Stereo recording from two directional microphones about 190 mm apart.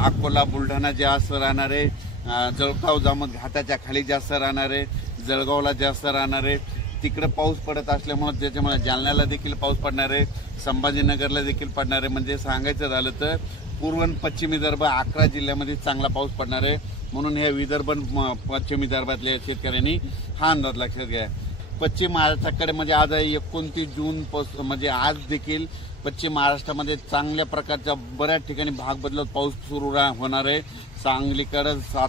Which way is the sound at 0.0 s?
20° left (ahead or behind).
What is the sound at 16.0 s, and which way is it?
A man's voice, 30° left (ahead or behind).